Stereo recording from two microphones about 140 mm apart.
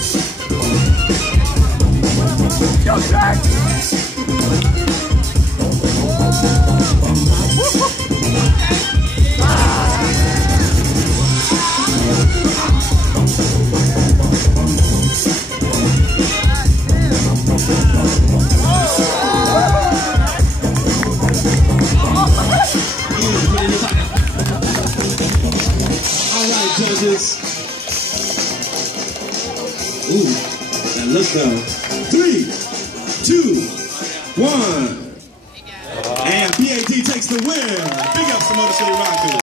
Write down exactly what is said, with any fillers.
Yo, Jack! Judges. Ooh, and let's go. Three, two, one. And P A T takes the win. Big ups to Motor City Rockers.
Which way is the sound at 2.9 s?
20° left (ahead or behind).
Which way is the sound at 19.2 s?
25° right (ahead or behind).